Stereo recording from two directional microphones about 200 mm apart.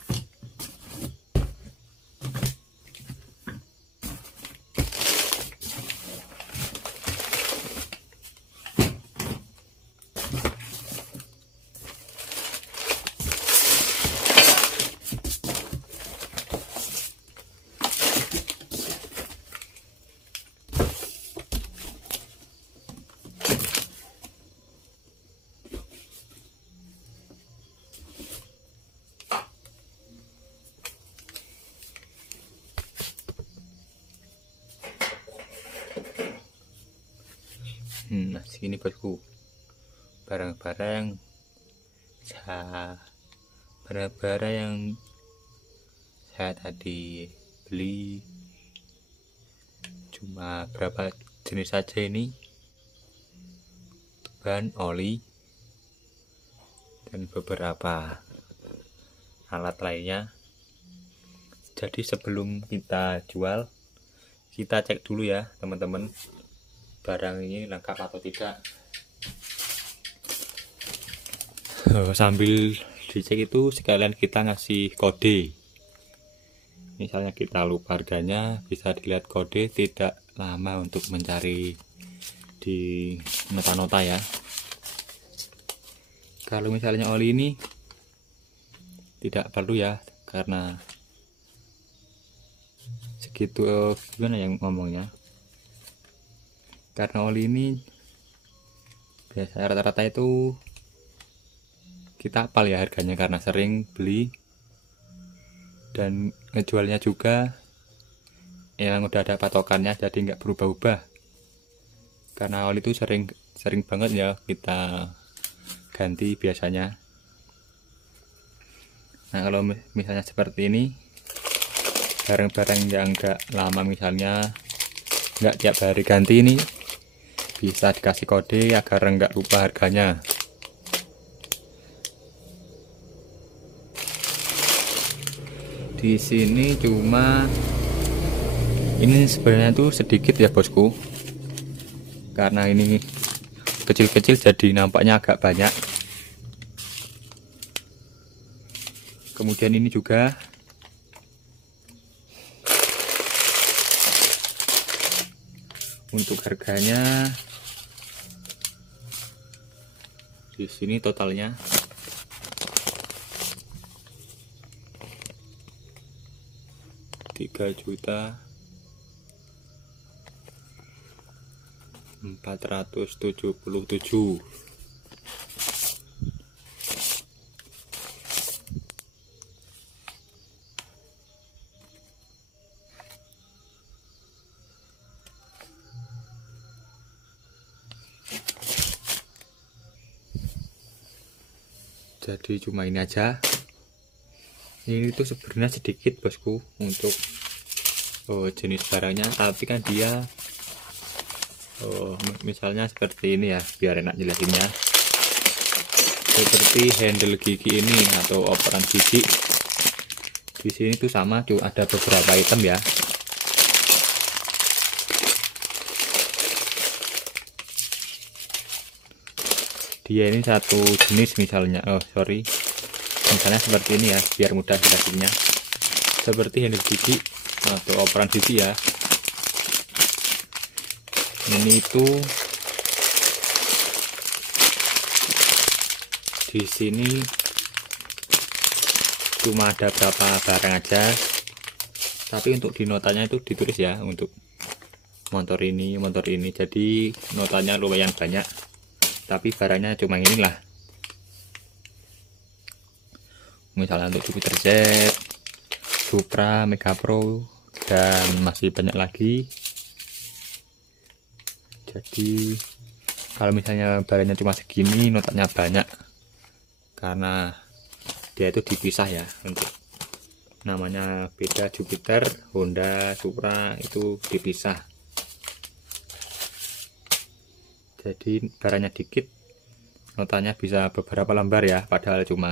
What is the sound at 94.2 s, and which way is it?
Speech, 35° right (ahead or behind).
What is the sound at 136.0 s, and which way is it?
Speech, 50° right (ahead or behind).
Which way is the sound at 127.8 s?
45° right (ahead or behind).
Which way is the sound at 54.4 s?
Centre (ahead or behind).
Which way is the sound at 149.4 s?
50° right (ahead or behind).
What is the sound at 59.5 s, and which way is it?
Speech, 5° left (ahead or behind).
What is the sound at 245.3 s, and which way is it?
Speech, 50° right (ahead or behind).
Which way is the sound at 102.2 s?
45° right (ahead or behind).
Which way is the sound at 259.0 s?
50° right (ahead or behind).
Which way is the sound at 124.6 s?
5° left (ahead or behind).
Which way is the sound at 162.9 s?
25° left (ahead or behind).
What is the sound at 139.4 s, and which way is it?
Speech, 45° right (ahead or behind).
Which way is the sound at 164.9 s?
35° left (ahead or behind).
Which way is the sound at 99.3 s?
45° right (ahead or behind).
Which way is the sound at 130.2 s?
5° left (ahead or behind).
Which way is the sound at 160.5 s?
50° right (ahead or behind).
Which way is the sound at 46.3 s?
5° right (ahead or behind).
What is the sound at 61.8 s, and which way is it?
Speech, centre (ahead or behind).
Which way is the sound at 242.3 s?
45° right (ahead or behind).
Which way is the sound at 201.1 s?
10° left (ahead or behind).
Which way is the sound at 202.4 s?
45° right (ahead or behind).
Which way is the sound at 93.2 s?
40° right (ahead or behind).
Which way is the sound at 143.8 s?
50° right (ahead or behind).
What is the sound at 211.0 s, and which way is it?
Speech, 50° right (ahead or behind).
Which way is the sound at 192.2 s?
55° right (ahead or behind).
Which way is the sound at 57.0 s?
Centre (ahead or behind).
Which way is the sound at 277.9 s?
50° right (ahead or behind).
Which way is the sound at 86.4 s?
40° right (ahead or behind).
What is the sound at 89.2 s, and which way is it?
Speech, 35° right (ahead or behind).